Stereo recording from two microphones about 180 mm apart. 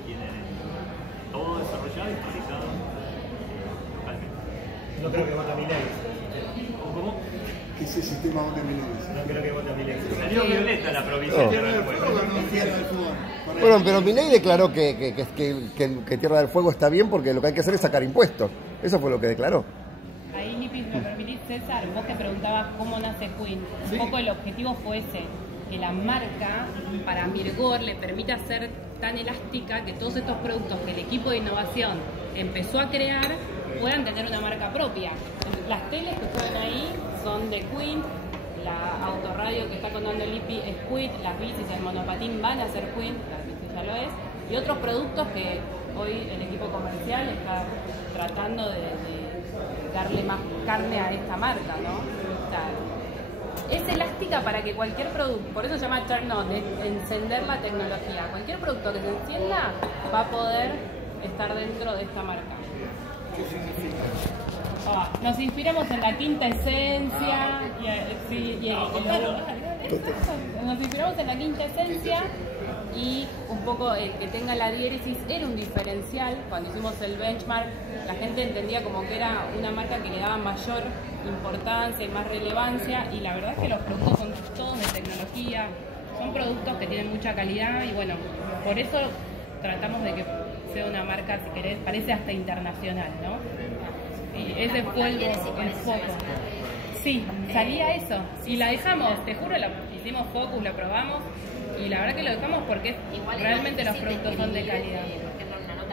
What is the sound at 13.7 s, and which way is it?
Speech, centre (ahead or behind).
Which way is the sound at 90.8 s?
50° left (ahead or behind).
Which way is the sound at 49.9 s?
20° left (ahead or behind).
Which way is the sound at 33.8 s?
55° left (ahead or behind).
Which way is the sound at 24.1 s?
40° left (ahead or behind).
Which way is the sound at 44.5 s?
25° left (ahead or behind).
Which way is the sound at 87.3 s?
55° left (ahead or behind).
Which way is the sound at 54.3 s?
10° left (ahead or behind).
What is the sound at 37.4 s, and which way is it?
A woman's voice, 30° left (ahead or behind).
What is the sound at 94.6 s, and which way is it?
A woman's voice, 55° left (ahead or behind).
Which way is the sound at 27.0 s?
60° left (ahead or behind).